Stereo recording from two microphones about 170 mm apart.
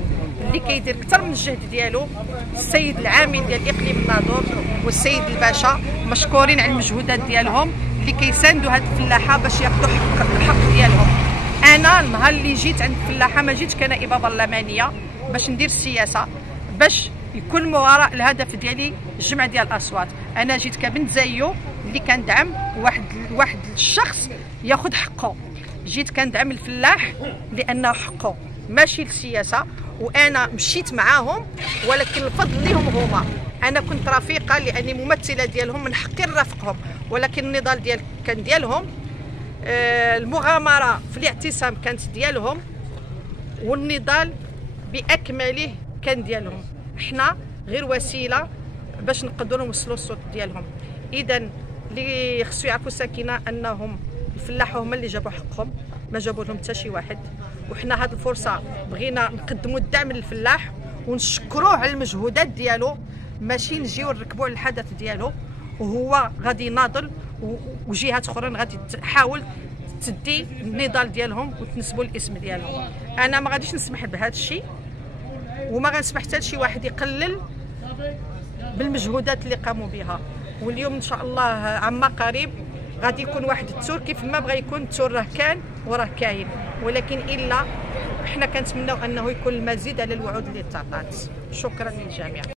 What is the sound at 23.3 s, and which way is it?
Speech, 5° right (ahead or behind).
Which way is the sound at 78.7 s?
15° right (ahead or behind).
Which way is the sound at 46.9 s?
10° right (ahead or behind).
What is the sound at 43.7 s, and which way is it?
Speech, 5° right (ahead or behind).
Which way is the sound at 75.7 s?
Centre (ahead or behind).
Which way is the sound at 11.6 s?
5° right (ahead or behind).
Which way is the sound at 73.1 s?
5° right (ahead or behind).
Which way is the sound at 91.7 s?
5° right (ahead or behind).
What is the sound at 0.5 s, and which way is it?
Speech, 10° right (ahead or behind).